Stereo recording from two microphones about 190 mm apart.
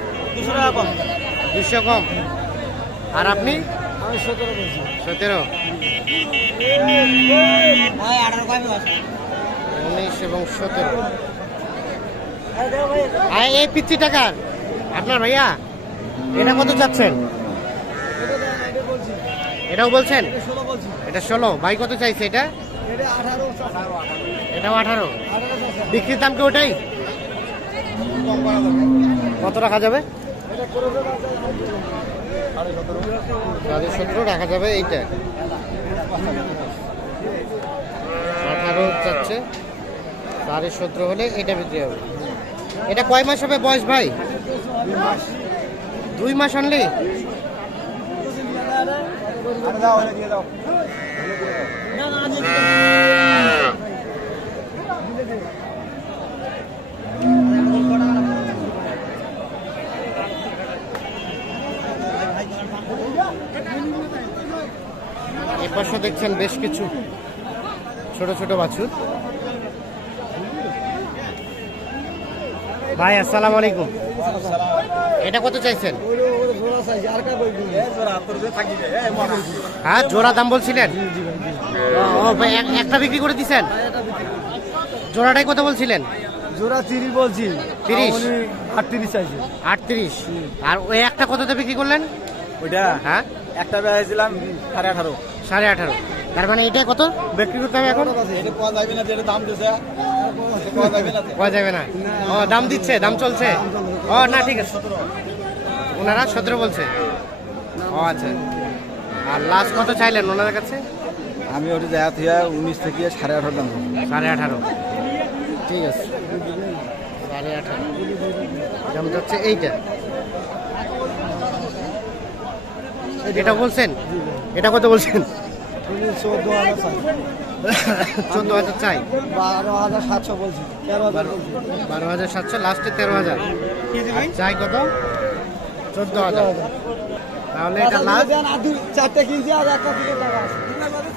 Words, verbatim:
দুশো টাকা কম, দুশো কম। আর আপনি? আমি সতেরো বলছি। সতেরো, উনিশ এবং সতেরো। এই পিচ্ছি টাকার আপনার ভাইয়া, এটা কত চাচ্ছেন? এটাও বলছেন? এটা ষোলো। ভাই কত চাইছে এটা? এটাও আঠারো। বিক্রির দাম কি ওটাই? কত রাখা যাবে? সাড়ে সতেরো রাখা যাবে। এইটা আঠারো চাচ্ছে, সাড়ে সতেরো হলে এটা বিক্রি হবে। এটা কয় মাস হবে বয়স ভাই? দুই মাস অনলি। এর পাশে দেখছেন বেশ কিছু ছোট ছোট বাছুর। ভাই আসসালামু আলাইকুম, এটা কত চাইছেন? হ্যাঁ জোড়া দাম বলছিলেন? ও ভাই একটা বিক্রি করে দিচ্ছেন? জোড়াটাই কত বলছিলেন? জোড়া তিরিশ বলছি। তিরিশ? আটত্রিশ চাইছি। আটত্রিশ। আর ওই একটা কততে বিক্রি করলেন? ওইটা হ্যাঁ একটা বেচছিলাম সাড়ে আঠারো। সাড়ে আঠারো। তার মানে এটা কত বিক্রি করতে হবে এখন? দাম দিচ্ছে পাওয়া যাবে না। ও দাম দিচ্ছে, দাম চলছে। ও না ঠিক আছে, ওনারা সতেরো বলছে। ও আচ্ছা। আর লাস্ট কত চাইলেন ওনাদের কাছে? আমি ওটা দেখা থেকে উনিশ থেকে সাড়ে আঠারো দাম। সাড়ে আঠারো, ঠিক আছে। সাড়ে আঠারো দাম যাচ্ছে। এইটা এটা বলছেন? এটা কত বলছেন? চোদ্দ হাজার চোদ্দ হাজার চাই। বারো হাজার সাতশো বলছি। বারো হাজার সাতশো, লাস্টে তেরো হাজার চাই। কত? চোদ্দ হাজার। তাহলে এটা লাস্ট চারটে কিনছি আর একটা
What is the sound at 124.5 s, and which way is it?
A man's voice, 10° left (ahead or behind).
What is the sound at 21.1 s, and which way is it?
Speech, 5° left (ahead or behind).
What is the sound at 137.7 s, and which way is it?
Speech, 10° right (ahead or behind).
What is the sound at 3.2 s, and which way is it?
A man's voice, 10° left (ahead or behind).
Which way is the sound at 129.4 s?
25° right (ahead or behind).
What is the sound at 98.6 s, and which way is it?
A man's voice, 25° right (ahead or behind).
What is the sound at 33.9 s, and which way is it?
Speech, centre (ahead or behind).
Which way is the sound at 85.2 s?
Centre (ahead or behind).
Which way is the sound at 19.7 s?
5° right (ahead or behind).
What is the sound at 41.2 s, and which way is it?
Speech, centre (ahead or behind).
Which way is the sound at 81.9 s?
10° left (ahead or behind).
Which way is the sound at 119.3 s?
5° right (ahead or behind).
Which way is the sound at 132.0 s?
Centre (ahead or behind).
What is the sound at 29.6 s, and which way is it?
Speech, 10° left (ahead or behind).